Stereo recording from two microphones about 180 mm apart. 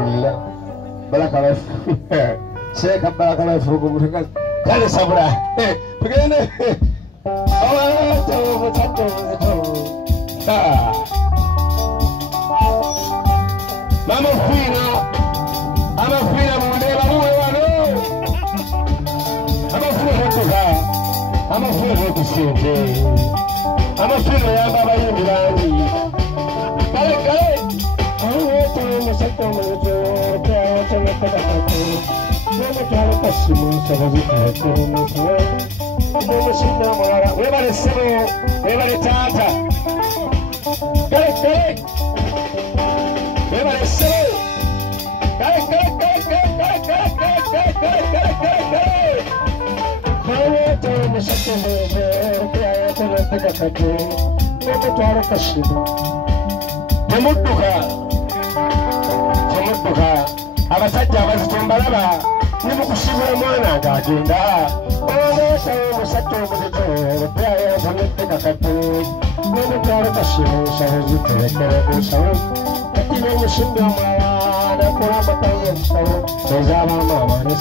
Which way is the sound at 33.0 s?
45° left (ahead or behind).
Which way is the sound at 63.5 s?
20° left (ahead or behind).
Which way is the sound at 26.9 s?
30° left (ahead or behind).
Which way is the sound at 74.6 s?
30° left (ahead or behind).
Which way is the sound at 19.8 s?
35° left (ahead or behind).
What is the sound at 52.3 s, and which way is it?
Music, 50° left (ahead or behind).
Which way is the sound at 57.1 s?
35° left (ahead or behind).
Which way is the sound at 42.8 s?
45° left (ahead or behind).